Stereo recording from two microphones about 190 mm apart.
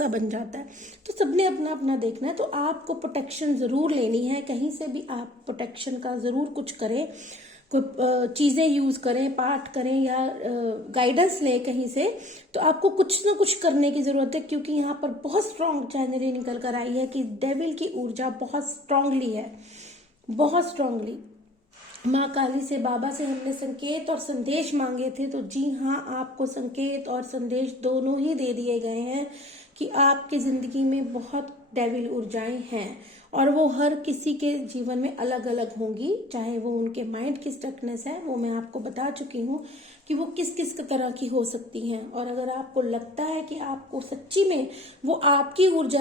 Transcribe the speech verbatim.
बन जाता है। तो सबने अपना अपना देखना है। तो आपको प्रोटेक्शन ज़रूर लेनी है, कहीं से भी आप प्रोटेक्शन का ज़रूर कुछ करें, कोई चीज़ें यूज़ करें, पाठ करें या गाइडेंस लें कहीं से, तो आपको कुछ ना कुछ करने की ज़रूरत है, क्योंकि यहाँ पर बहुत स्ट्रांग चैनल निकल कर आई है कि डेविल की ऊर्जा बहुत स्ट्रांगली है, बहुत स्ट्रांगली। माँ काली से, बाबा से हमने संकेत और संदेश मांगे थे, तो जी हाँ, आपको संकेत और संदेश दोनों ही दे दिए गए हैं कि आपकी ज़िंदगी में बहुत डेविल ऊर्जाएं हैं और वो हर किसी के जीवन में अलग अलग होंगी। चाहे वो उनके माइंड की स्टकनेस है, वो मैं आपको बता चुकी हूँ कि वो किस किस तरह की हो सकती हैं। और अगर आपको लगता है कि आपको सच्ची में वो आपकी ऊर्जा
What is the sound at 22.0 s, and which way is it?
A woman's voice, 35° right (ahead or behind).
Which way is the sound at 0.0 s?
40° right (ahead or behind).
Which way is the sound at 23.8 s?
25° right (ahead or behind).